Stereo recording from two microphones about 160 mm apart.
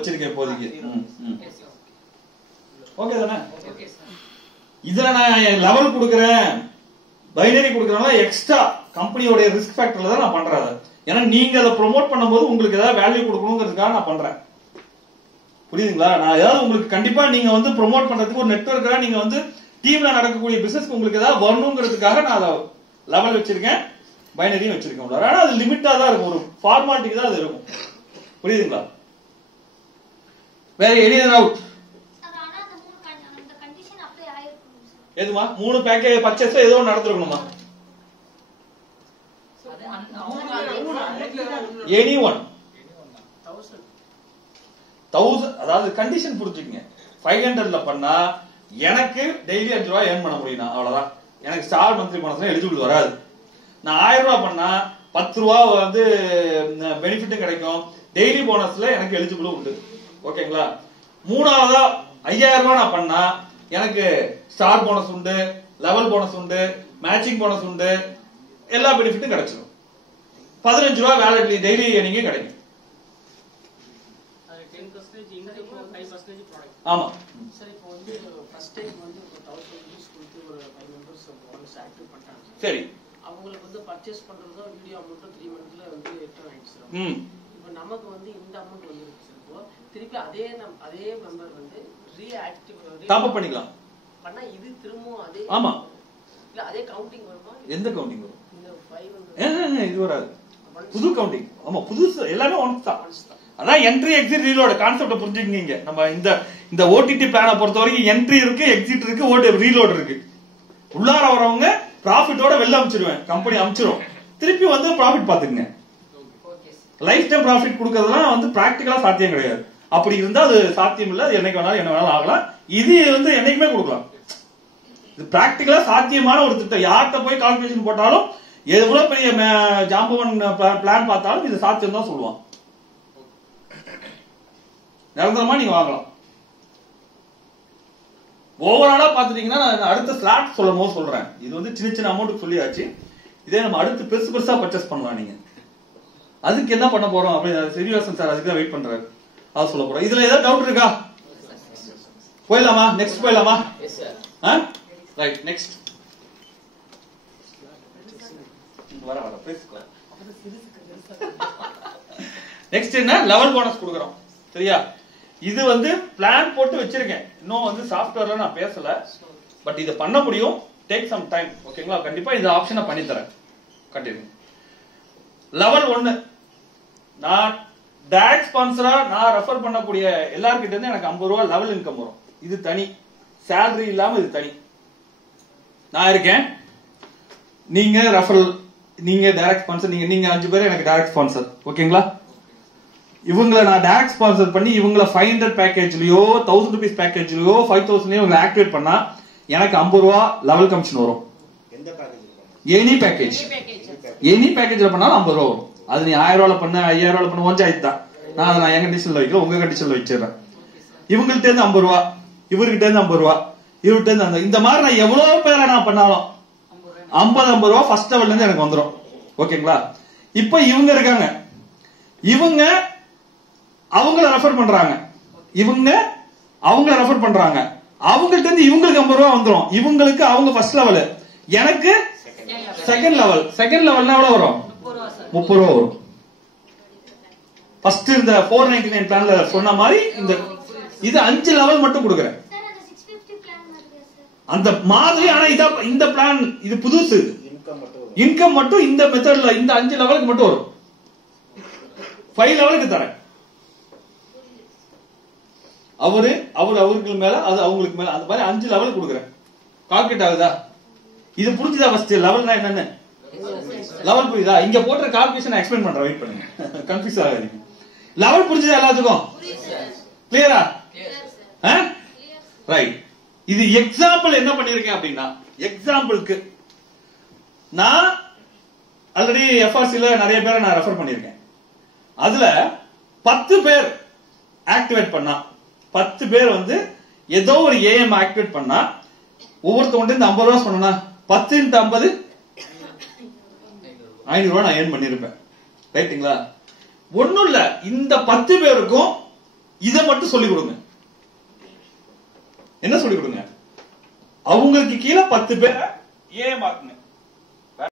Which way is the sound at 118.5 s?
20° right (ahead or behind).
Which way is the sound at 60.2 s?
25° right (ahead or behind).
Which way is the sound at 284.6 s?
25° right (ahead or behind).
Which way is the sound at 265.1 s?
25° right (ahead or behind).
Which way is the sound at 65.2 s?
30° right (ahead or behind).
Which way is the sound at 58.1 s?
25° right (ahead or behind).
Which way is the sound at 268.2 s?
25° right (ahead or behind).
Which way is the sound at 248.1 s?
20° right (ahead or behind).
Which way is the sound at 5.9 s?
25° right (ahead or behind).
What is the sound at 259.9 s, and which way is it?
Speech, 30° right (ahead or behind).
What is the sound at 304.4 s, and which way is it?
Speech, 30° right (ahead or behind).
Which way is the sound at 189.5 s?
20° right (ahead or behind).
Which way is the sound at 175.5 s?
10° right (ahead or behind).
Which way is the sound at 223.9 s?
20° right (ahead or behind).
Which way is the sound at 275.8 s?
15° right (ahead or behind).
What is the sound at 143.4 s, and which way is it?
A man's voice, 15° right (ahead or behind).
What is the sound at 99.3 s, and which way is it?
A man's voice, 15° right (ahead or behind).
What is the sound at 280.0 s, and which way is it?
A man's voice, 25° right (ahead or behind).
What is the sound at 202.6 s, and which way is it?
Speech, 20° right (ahead or behind).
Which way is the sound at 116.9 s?
20° right (ahead or behind).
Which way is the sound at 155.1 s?
30° right (ahead or behind).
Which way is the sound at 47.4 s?
25° right (ahead or behind).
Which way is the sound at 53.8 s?
25° right (ahead or behind).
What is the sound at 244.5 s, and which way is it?
Speech, 20° right (ahead or behind).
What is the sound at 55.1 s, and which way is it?
Speech, 25° right (ahead or behind).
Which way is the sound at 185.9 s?
15° right (ahead or behind).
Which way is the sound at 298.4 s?
30° right (ahead or behind).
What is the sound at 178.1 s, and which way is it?
Speech, 10° right (ahead or behind).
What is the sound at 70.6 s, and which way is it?
A man's voice, 30° right (ahead or behind).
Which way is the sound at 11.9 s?
25° right (ahead or behind).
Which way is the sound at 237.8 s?
20° right (ahead or behind).